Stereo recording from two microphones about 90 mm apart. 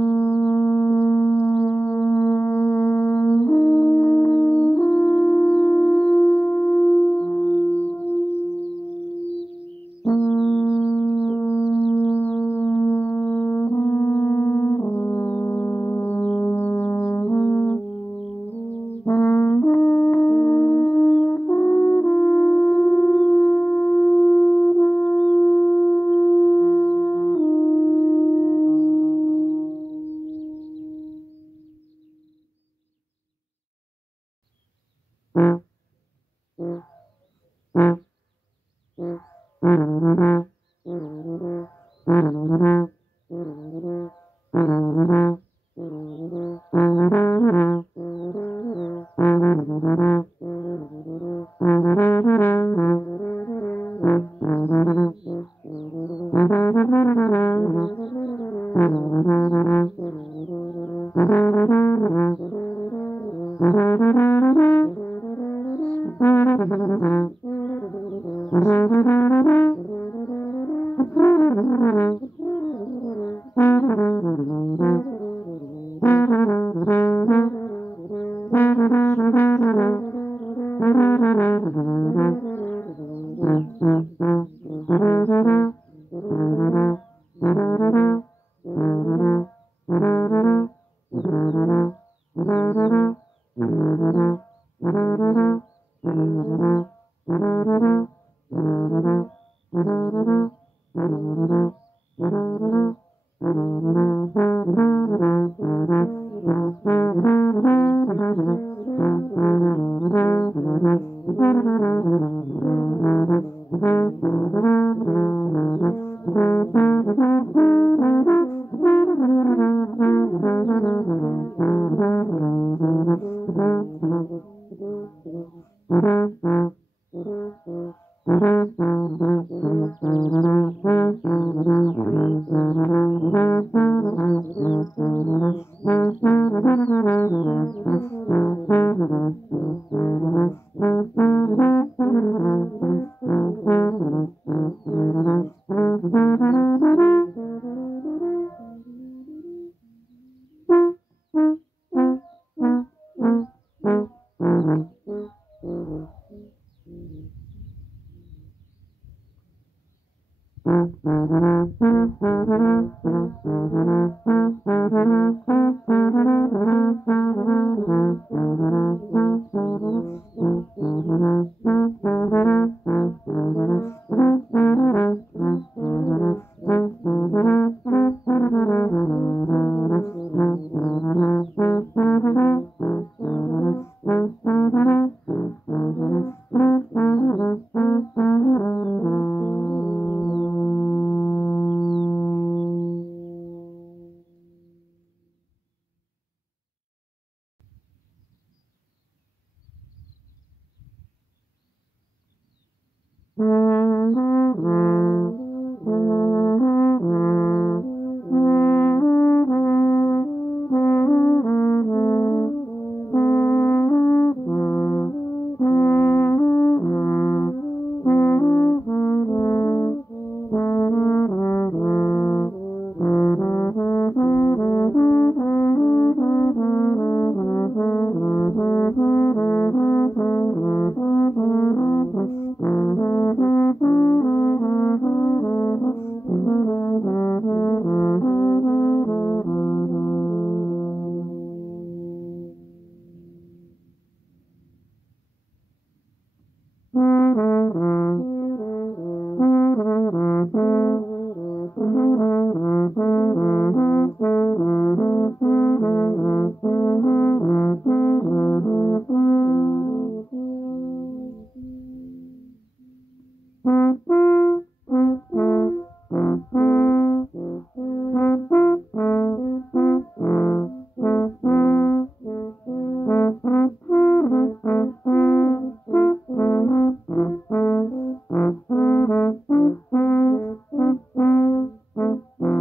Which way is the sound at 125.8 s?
20° left (ahead or behind).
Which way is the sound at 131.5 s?
20° left (ahead or behind).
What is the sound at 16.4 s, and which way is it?
Music, 25° left (ahead or behind).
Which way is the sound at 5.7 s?
15° left (ahead or behind).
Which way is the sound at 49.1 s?
25° left (ahead or behind).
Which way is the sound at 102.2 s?
20° left (ahead or behind).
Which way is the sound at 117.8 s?
20° left (ahead or behind).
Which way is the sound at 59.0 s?
20° left (ahead or behind).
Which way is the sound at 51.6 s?
25° left (ahead or behind).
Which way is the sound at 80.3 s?
15° left (ahead or behind).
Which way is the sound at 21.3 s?
25° left (ahead or behind).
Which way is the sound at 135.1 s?
20° left (ahead or behind).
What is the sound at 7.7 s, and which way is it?
Music, 20° left (ahead or behind).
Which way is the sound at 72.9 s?
40° left (ahead or behind).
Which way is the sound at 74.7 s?
25° left (ahead or behind).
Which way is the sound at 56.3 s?
25° left (ahead or behind).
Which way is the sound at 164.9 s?
20° left (ahead or behind).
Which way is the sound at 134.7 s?
35° left (ahead or behind).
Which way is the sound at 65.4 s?
25° left (ahead or behind).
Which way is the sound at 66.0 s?
20° left (ahead or behind).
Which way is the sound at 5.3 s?
30° left (ahead or behind).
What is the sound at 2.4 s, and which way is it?
Music, 25° left (ahead or behind).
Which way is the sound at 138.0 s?
20° left (ahead or behind).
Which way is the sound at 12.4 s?
20° left (ahead or behind).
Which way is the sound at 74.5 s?
40° left (ahead or behind).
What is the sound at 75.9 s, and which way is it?
Brass instrument, 25° left (ahead or behind).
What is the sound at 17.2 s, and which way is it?
Brass instrument, 20° left (ahead or behind).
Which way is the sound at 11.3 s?
30° left (ahead or behind).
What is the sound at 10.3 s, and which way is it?
Music, 5° left (ahead or behind).